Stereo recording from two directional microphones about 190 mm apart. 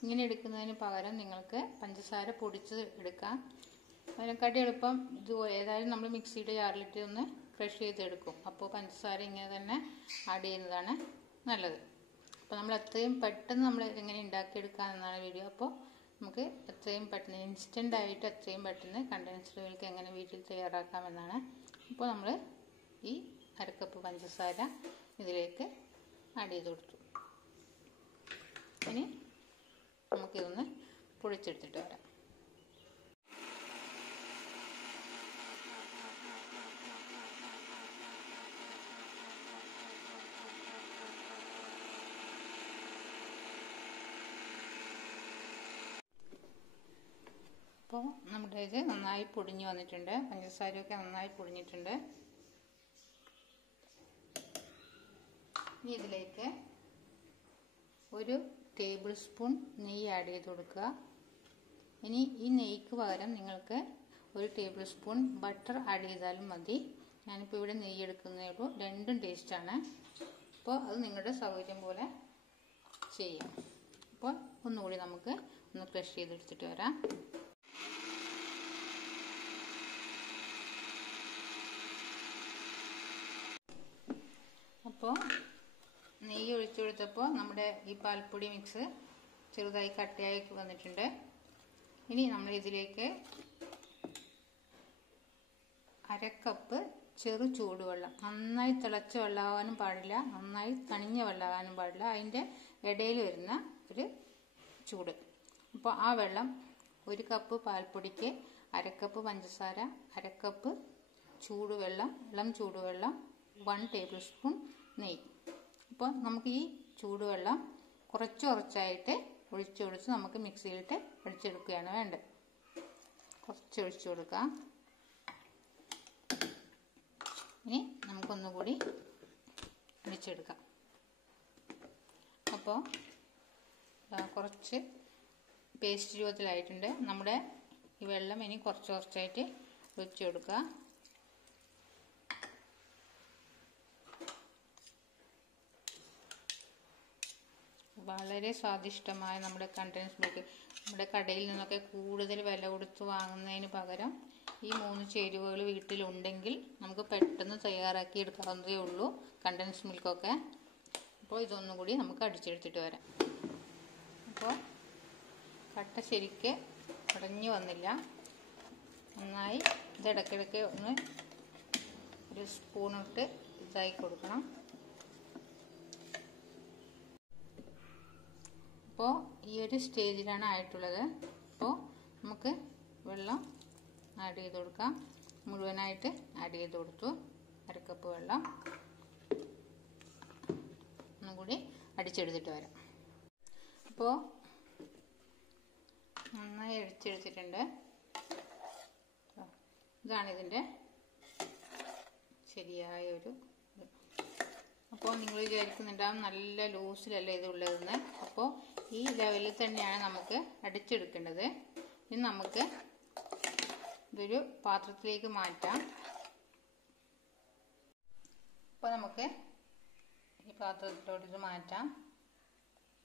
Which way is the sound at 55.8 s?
40° left (ahead or behind).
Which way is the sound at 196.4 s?
40° left (ahead or behind).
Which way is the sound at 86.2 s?
40° left (ahead or behind).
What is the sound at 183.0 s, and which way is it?
A woman's voice, 20° left (ahead or behind).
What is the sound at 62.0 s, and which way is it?
A woman's voice, 25° left (ahead or behind).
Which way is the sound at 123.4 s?
20° left (ahead or behind).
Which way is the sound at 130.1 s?
25° left (ahead or behind).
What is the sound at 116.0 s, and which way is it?
A woman's voice, 25° left (ahead or behind).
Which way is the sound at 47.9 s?
40° left (ahead or behind).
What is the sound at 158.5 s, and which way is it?
A woman's voice, 30° left (ahead or behind).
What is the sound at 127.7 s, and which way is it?
A woman's voice, 25° left (ahead or behind).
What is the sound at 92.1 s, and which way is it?
A woman's voice, 40° left (ahead or behind).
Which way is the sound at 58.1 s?
25° left (ahead or behind).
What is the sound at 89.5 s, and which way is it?
A woman's voice, 40° left (ahead or behind).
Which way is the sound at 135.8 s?
40° left (ahead or behind).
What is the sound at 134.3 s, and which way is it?
A woman's voice, 40° left (ahead or behind).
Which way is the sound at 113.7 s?
30° left (ahead or behind).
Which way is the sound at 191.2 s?
20° left (ahead or behind).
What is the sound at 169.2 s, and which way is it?
Speech, 35° left (ahead or behind).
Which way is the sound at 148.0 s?
40° left (ahead or behind).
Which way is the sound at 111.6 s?
25° left (ahead or behind).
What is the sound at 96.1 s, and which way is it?
A woman's voice, 35° left (ahead or behind).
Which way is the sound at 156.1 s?
30° left (ahead or behind).